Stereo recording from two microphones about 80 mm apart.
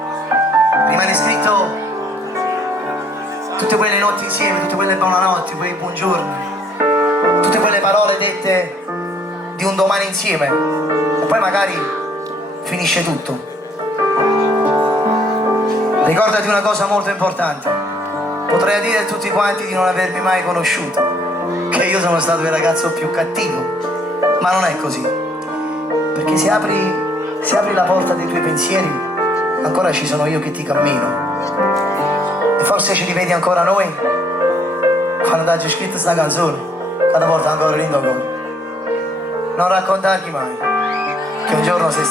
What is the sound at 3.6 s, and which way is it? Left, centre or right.
Music, right.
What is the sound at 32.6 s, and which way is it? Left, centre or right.
Speech, right.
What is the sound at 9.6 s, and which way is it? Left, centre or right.
A man's voice, centre.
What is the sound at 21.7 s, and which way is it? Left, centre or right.
Speech, centre.